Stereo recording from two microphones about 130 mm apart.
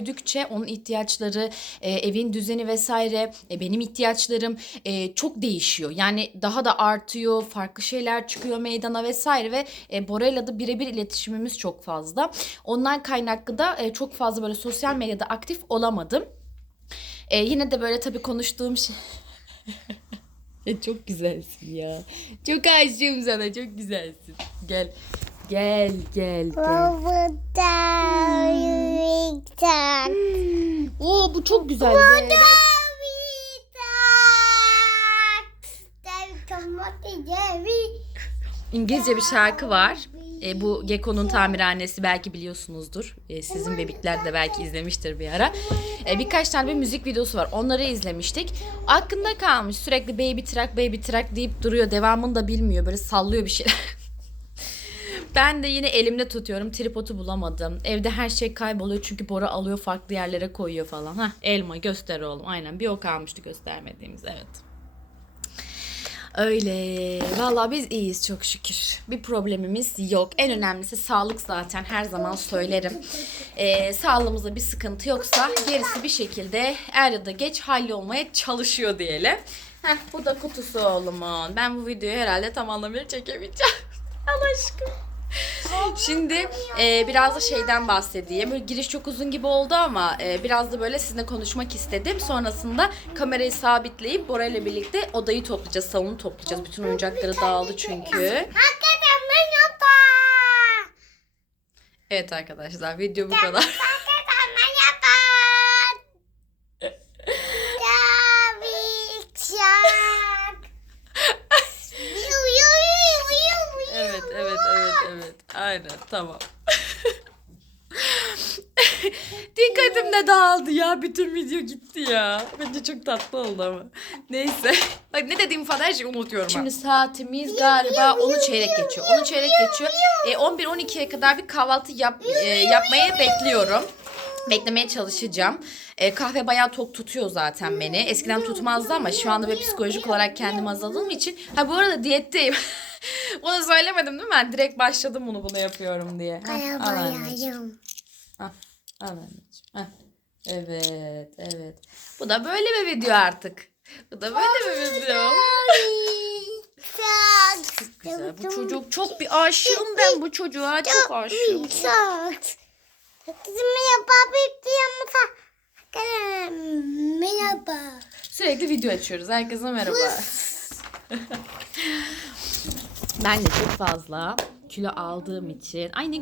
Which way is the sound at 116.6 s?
Centre (ahead or behind).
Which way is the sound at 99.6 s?
10° right (ahead or behind).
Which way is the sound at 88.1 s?
Centre (ahead or behind).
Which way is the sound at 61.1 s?
45° right (ahead or behind).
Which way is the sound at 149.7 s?
40° left (ahead or behind).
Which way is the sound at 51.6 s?
15° right (ahead or behind).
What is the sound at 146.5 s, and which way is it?
A woman's voice, 15° right (ahead or behind).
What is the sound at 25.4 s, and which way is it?
Speech, 15° right (ahead or behind).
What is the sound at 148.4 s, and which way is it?
Speech, 25° left (ahead or behind).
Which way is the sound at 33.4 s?
5° right (ahead or behind).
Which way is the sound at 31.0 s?
40° right (ahead or behind).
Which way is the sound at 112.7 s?
45° right (ahead or behind).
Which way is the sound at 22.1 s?
75° right (ahead or behind).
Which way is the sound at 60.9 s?
25° right (ahead or behind).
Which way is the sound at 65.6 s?
5° right (ahead or behind).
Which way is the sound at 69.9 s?
85° right.